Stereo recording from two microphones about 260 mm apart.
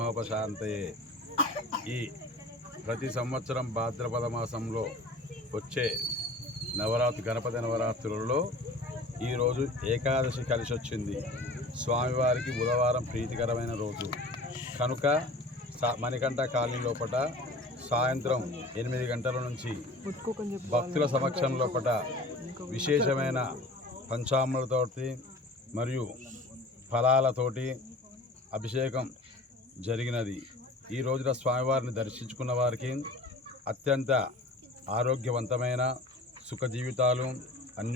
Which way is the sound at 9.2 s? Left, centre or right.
Right.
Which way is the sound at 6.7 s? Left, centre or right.
Centre.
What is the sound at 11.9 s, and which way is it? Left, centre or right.
Speech, right.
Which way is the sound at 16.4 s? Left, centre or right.
Right.